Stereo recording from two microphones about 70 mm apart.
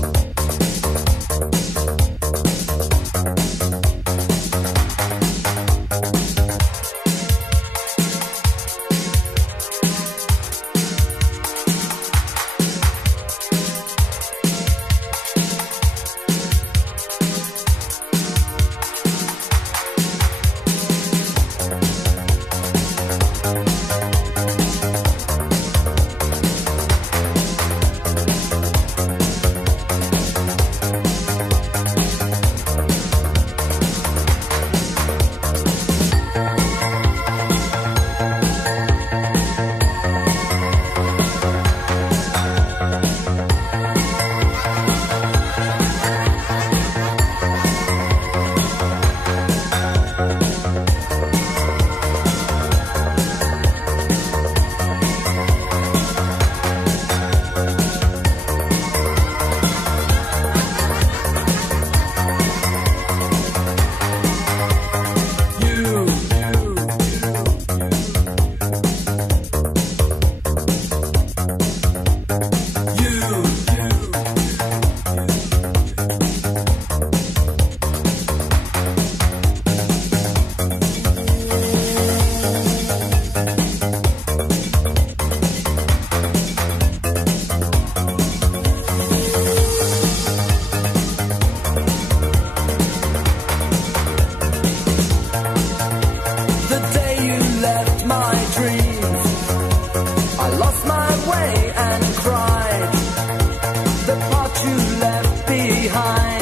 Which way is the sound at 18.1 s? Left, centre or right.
Centre.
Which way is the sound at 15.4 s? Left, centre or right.
Right.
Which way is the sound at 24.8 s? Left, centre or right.
Centre.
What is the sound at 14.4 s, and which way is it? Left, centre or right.
Music, centre.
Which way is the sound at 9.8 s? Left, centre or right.
Right.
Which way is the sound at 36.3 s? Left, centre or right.
Right.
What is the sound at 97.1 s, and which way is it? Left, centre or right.
Music, right.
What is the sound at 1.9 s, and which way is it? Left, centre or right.
Music, centre.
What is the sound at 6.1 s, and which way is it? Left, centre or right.
Music, right.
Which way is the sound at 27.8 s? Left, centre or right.
Right.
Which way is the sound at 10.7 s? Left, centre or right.
Centre.